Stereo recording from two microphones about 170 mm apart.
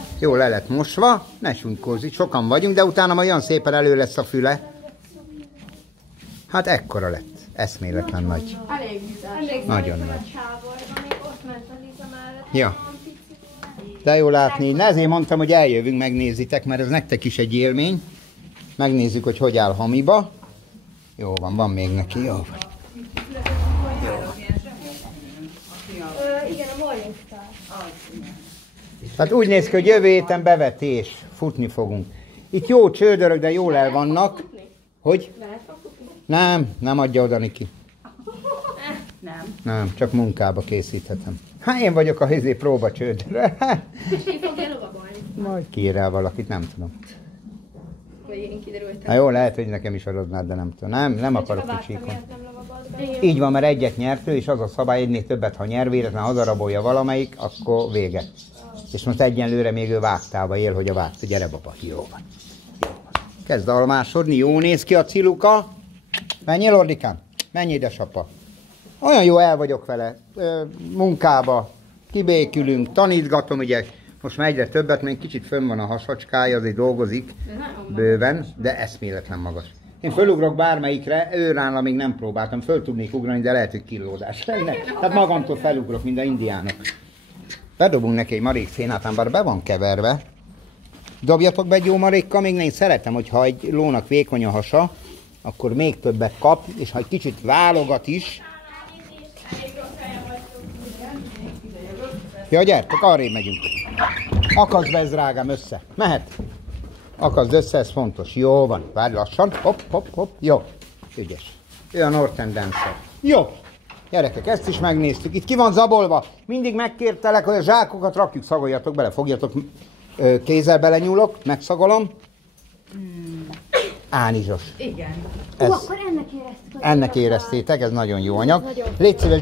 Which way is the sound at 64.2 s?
50° left (ahead or behind).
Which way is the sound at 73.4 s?
Centre (ahead or behind).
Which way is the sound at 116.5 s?
10° left (ahead or behind).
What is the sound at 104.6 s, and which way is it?
Speech, 35° left (ahead or behind).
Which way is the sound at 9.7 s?
40° left (ahead or behind).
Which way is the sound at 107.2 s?
30° left (ahead or behind).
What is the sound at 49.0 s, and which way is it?
Speech, 25° left (ahead or behind).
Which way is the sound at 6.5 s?
20° left (ahead or behind).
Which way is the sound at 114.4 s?
20° left (ahead or behind).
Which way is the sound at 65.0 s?
30° left (ahead or behind).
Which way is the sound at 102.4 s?
45° left (ahead or behind).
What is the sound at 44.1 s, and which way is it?
Speech, 20° left (ahead or behind).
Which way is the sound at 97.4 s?
45° left (ahead or behind).